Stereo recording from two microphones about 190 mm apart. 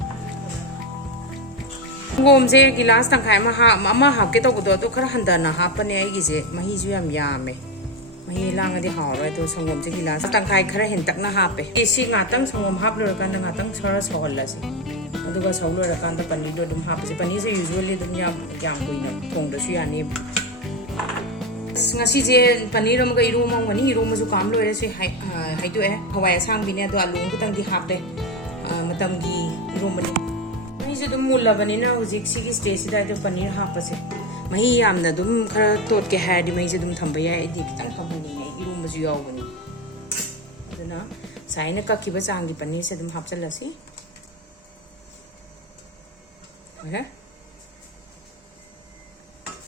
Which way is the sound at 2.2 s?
65° left (ahead or behind).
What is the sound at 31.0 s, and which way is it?
A woman's voice, 80° left.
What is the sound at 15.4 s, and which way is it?
A woman's voice, 75° left (ahead or behind).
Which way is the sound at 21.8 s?
60° left (ahead or behind).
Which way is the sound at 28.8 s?
70° left (ahead or behind).